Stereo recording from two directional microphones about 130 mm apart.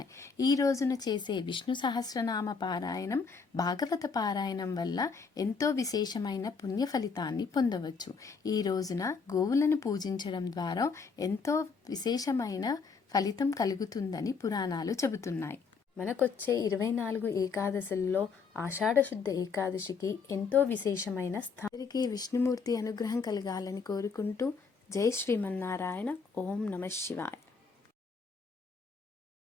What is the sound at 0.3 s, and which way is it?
Speech, 25° left (ahead or behind).